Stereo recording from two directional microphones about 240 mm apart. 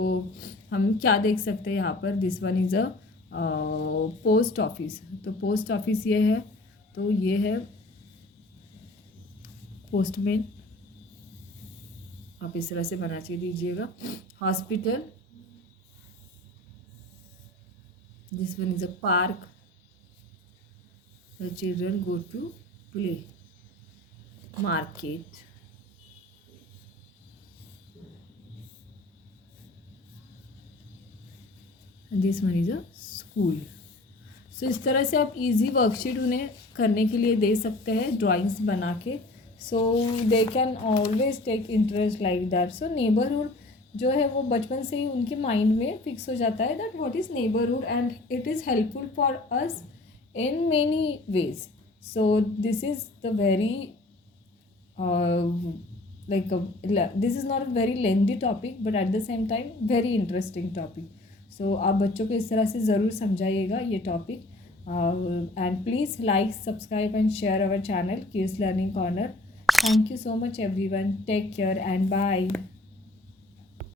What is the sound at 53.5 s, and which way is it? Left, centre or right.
A woman's voice, left.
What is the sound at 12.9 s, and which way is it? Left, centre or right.
Speech, left.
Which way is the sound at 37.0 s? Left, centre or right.
Left.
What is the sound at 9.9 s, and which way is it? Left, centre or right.
Speech, left.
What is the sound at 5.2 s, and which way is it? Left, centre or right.
Speech, left.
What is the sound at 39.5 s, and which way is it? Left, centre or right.
A woman's voice, centre.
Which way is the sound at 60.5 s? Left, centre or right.
Left.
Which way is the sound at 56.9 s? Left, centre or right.
Left.